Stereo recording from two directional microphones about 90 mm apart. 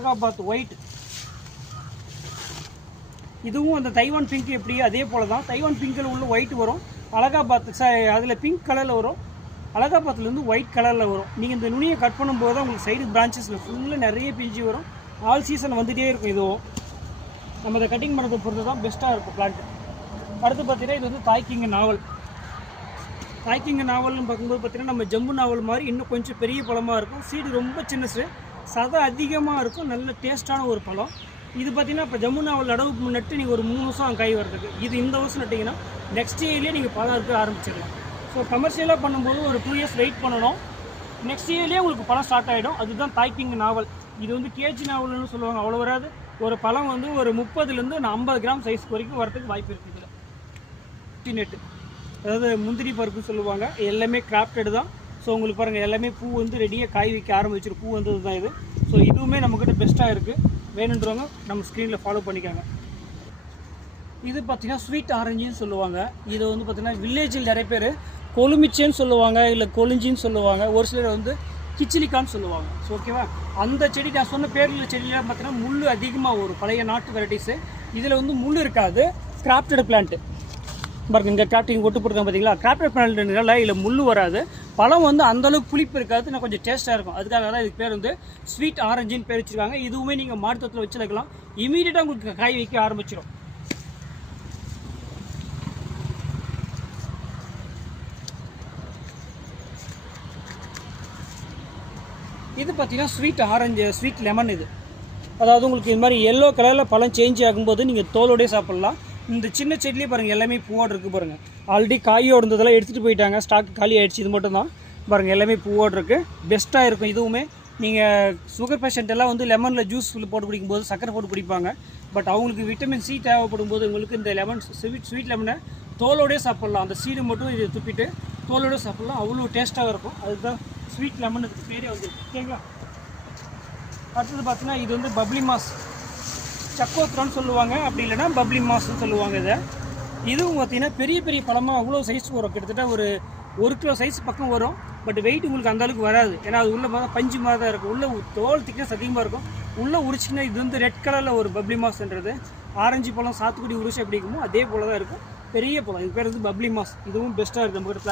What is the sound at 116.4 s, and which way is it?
Speech, 40° right (ahead or behind).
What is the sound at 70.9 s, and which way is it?
Speech, 45° right (ahead or behind).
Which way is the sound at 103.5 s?
30° right (ahead or behind).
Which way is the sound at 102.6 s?
50° right (ahead or behind).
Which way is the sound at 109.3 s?
25° right (ahead or behind).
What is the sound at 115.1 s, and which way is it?
Speech, 30° right (ahead or behind).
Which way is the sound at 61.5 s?
20° right (ahead or behind).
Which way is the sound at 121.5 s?
25° right (ahead or behind).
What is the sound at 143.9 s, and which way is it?
Speech, 35° right (ahead or behind).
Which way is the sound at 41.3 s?
15° right (ahead or behind).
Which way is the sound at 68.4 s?
70° right (ahead or behind).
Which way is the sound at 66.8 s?
35° right (ahead or behind).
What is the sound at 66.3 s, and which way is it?
A man's voice, 50° right (ahead or behind).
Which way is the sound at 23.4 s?
20° right (ahead or behind).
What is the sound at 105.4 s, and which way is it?
Speech, 65° right (ahead or behind).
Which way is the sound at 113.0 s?
90° right.